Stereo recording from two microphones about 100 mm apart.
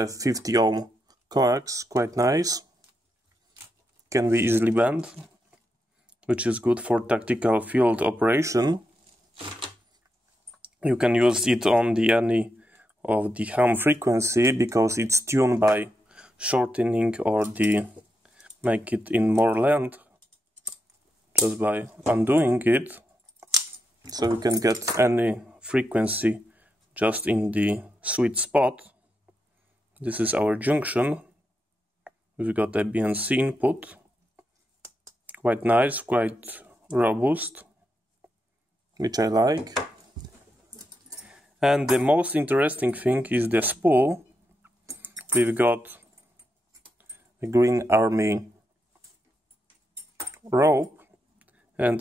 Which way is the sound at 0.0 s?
35° right (ahead or behind).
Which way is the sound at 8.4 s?
30° right (ahead or behind).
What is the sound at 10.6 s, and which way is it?
Speech, 10° right (ahead or behind).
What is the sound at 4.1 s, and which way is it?
Speech, 30° right (ahead or behind).